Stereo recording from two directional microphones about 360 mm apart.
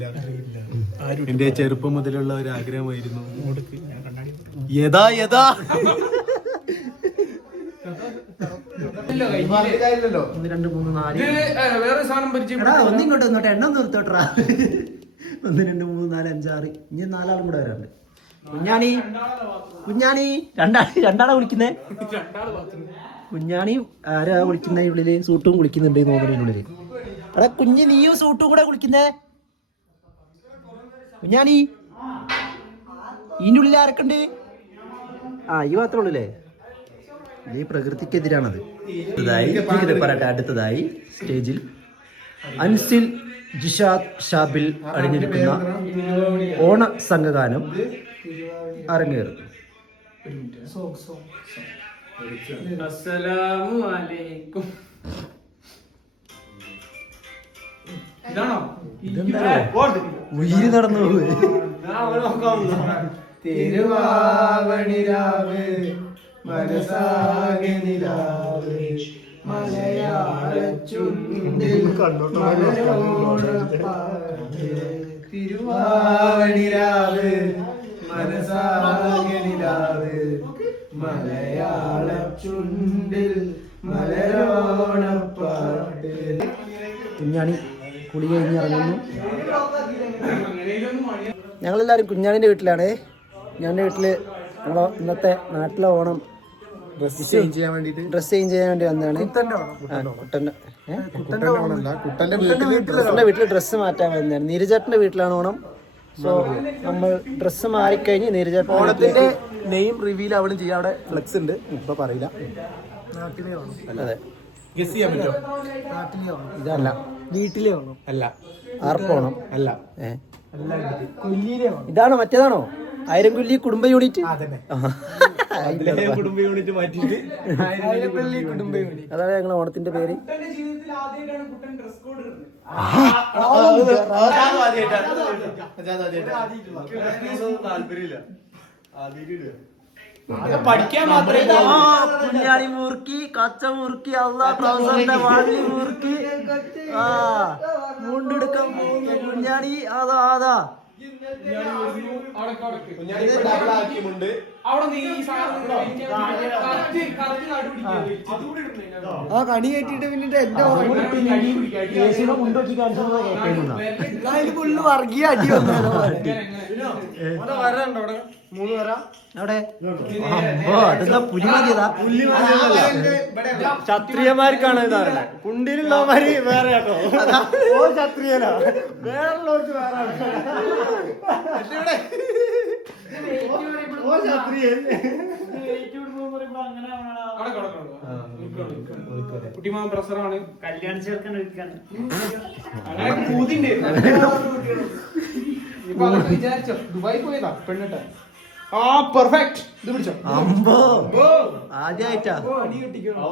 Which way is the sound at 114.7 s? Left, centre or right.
Centre.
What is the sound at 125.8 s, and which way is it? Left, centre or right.
A man's voice, centre.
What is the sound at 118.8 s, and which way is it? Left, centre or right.
Speech, centre.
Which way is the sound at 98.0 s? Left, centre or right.
Centre.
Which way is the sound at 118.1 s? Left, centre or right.
Centre.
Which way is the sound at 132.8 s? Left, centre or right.
Centre.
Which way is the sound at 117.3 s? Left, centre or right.
Centre.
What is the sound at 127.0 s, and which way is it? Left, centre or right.
Speech, centre.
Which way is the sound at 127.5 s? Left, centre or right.
Centre.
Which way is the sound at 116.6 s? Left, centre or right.
Centre.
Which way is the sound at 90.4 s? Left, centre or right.
Centre.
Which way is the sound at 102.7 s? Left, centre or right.
Centre.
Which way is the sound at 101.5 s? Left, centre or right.
Centre.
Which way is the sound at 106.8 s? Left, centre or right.
Centre.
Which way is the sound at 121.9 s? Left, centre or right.
Centre.